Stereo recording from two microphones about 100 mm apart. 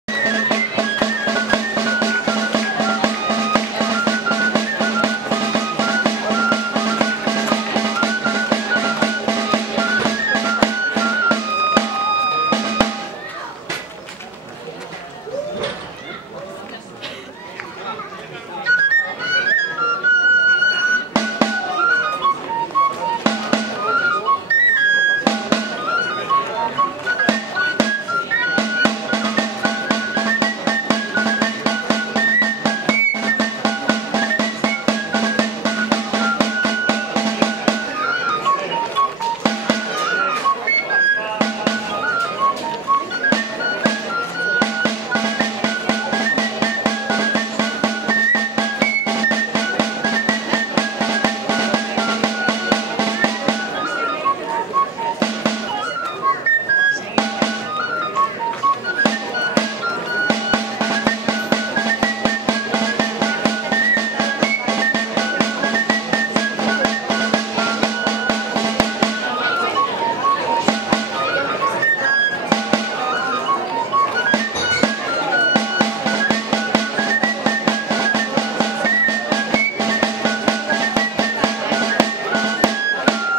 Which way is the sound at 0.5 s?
25° right (ahead or behind).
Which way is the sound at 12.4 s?
25° right (ahead or behind).